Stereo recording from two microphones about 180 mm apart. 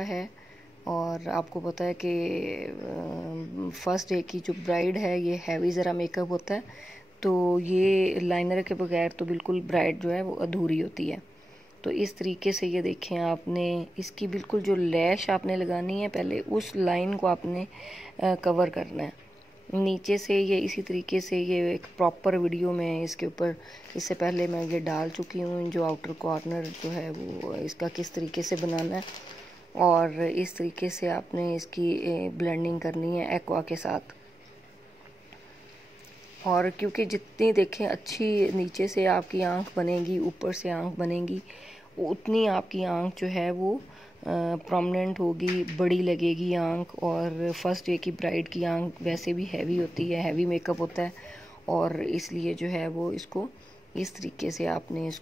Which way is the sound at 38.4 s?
Centre (ahead or behind).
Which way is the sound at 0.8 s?
20° left (ahead or behind).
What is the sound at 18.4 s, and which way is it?
Speech, centre (ahead or behind).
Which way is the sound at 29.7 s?
5° right (ahead or behind).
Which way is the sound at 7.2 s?
5° right (ahead or behind).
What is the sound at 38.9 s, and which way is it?
Speech, 15° left (ahead or behind).